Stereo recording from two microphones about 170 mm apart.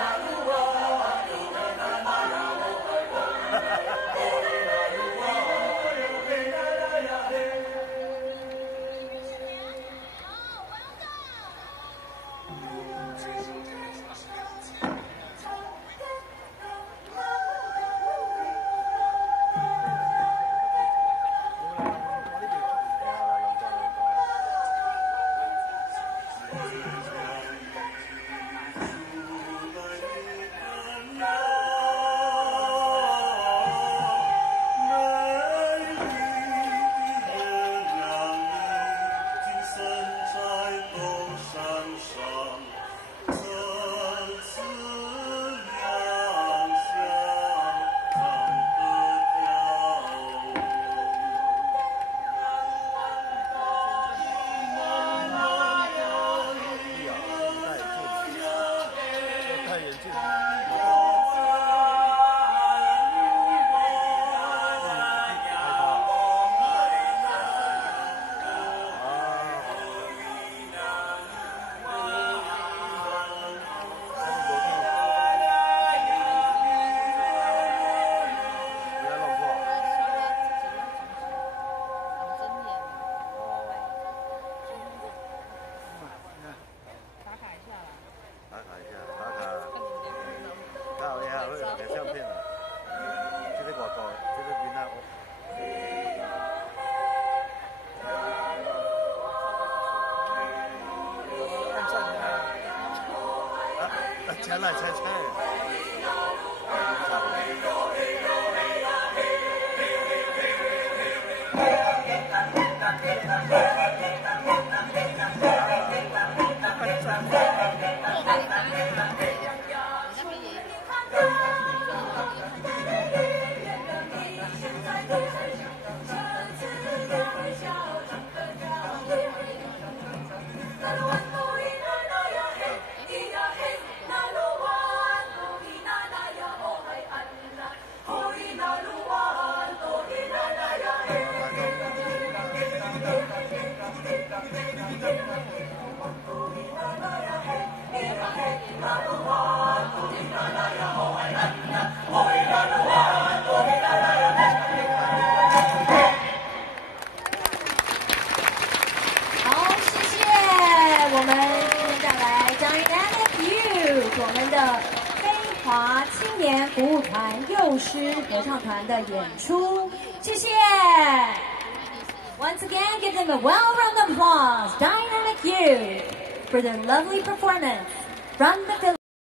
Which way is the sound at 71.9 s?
15° right (ahead or behind).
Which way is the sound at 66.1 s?
10° right (ahead or behind).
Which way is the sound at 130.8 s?
15° right (ahead or behind).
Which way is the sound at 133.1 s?
15° right (ahead or behind).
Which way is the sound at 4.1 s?
15° right (ahead or behind).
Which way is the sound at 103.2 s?
15° right (ahead or behind).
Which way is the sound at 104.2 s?
20° left (ahead or behind).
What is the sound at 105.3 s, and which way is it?
Choir, 15° right (ahead or behind).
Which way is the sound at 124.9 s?
15° right (ahead or behind).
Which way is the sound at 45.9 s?
15° right (ahead or behind).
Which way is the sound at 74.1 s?
15° right (ahead or behind).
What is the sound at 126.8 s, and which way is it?
Music, 15° right (ahead or behind).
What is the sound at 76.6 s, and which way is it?
Music, 15° right (ahead or behind).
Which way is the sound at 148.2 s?
15° right (ahead or behind).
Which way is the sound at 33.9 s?
15° right (ahead or behind).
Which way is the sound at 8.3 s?
15° left (ahead or behind).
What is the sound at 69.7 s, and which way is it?
Music, 15° right (ahead or behind).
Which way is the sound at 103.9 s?
15° right (ahead or behind).